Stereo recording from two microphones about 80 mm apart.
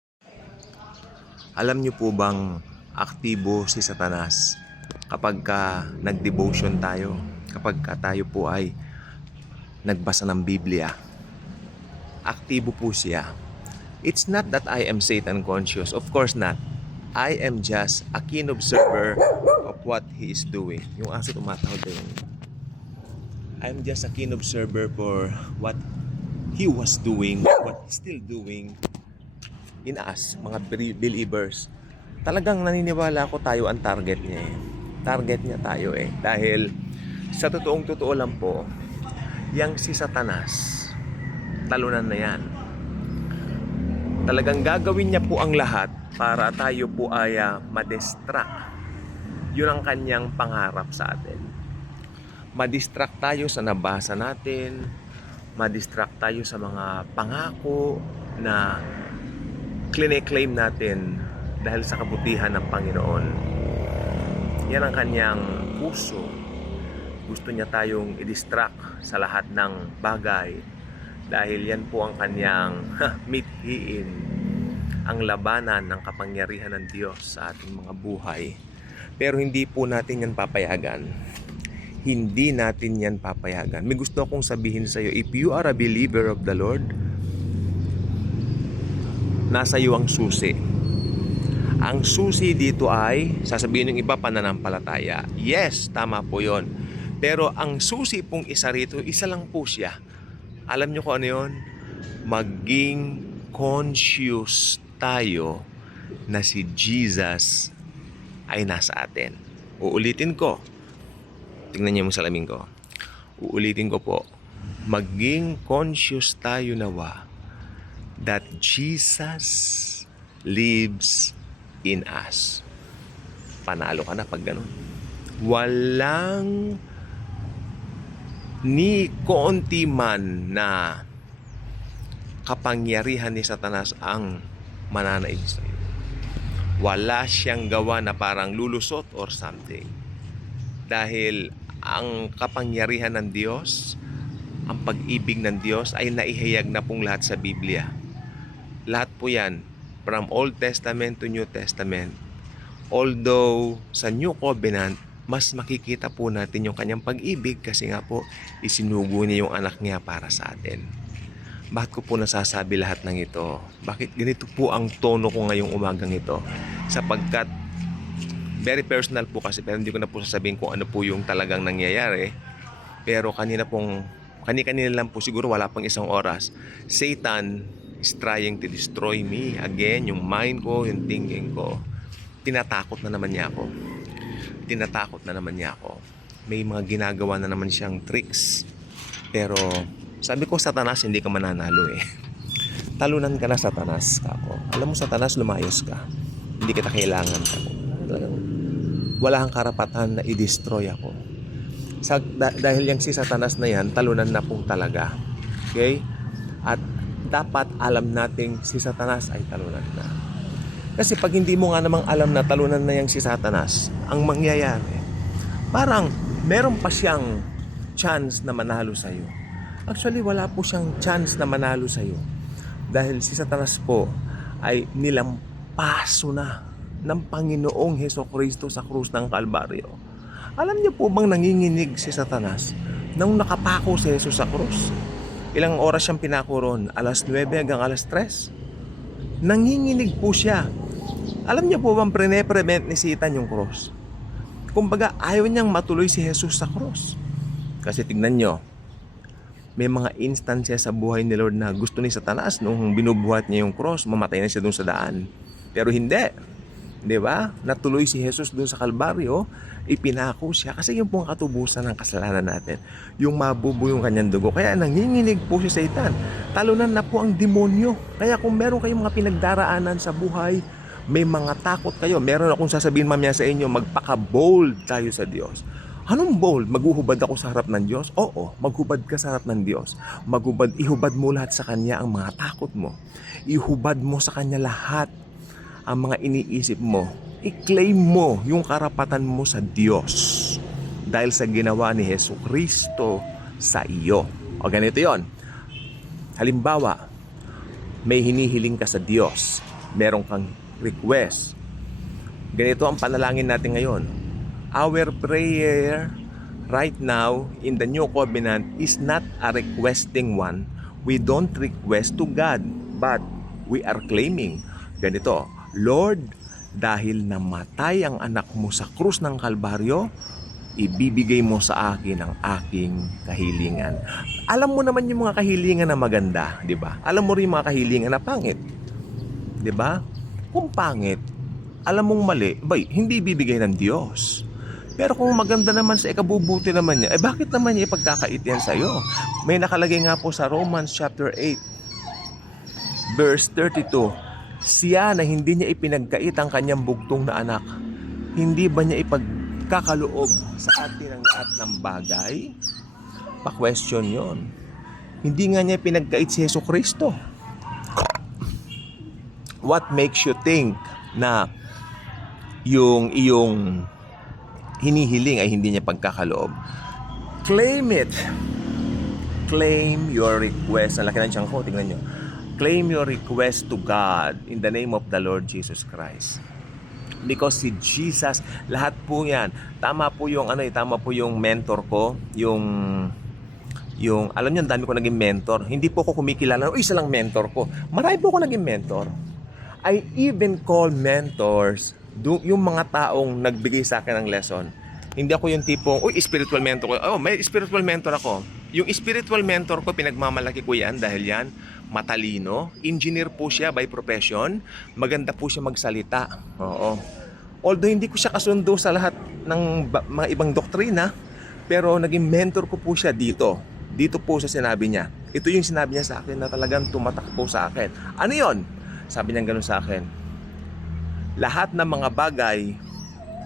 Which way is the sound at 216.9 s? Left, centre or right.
Right.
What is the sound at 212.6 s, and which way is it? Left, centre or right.
A woman's voice, right.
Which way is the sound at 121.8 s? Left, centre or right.
Centre.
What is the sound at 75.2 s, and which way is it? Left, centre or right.
Speech, right.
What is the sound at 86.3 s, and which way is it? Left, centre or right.
Speech, centre.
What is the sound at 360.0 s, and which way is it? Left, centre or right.
Speech, right.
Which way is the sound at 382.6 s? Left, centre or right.
Right.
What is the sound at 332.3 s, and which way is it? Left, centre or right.
Speech, centre.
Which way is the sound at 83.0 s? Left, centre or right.
Centre.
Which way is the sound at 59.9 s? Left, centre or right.
Right.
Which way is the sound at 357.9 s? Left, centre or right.
Right.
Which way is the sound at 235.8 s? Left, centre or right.
Centre.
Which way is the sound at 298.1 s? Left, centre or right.
Right.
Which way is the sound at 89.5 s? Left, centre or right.
Right.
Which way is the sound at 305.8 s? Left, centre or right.
Centre.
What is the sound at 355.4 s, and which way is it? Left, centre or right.
Speech, centre.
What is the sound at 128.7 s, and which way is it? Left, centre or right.
Speech, right.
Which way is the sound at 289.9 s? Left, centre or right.
Centre.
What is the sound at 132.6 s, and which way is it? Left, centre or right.
Speech, centre.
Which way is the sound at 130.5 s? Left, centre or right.
Centre.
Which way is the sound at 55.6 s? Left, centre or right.
Right.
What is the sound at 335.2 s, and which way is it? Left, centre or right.
Speech, right.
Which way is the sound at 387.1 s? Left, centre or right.
Right.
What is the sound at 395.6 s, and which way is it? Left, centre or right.
A man's voice, centre.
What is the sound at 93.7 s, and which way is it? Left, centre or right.
Speech, centre.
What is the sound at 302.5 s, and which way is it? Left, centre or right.
Speech, right.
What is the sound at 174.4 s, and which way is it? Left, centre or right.
Speech, centre.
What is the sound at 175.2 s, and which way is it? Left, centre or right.
Speech, right.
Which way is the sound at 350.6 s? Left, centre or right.
Right.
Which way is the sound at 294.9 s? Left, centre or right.
Centre.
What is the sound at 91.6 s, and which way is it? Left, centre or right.
Vehicle, centre.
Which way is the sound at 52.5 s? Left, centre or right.
Right.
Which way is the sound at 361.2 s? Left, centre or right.
Right.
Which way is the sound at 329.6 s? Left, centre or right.
Centre.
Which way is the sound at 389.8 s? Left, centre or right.
Right.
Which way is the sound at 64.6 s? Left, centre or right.
Right.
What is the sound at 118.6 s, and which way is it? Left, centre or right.
Speech, right.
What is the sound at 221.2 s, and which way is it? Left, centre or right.
Speech, right.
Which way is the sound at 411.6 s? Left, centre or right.
Right.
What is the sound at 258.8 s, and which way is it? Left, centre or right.
A man's voice, right.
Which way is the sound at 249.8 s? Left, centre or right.
Centre.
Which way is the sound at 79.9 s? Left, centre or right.
Centre.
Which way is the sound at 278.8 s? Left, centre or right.
Right.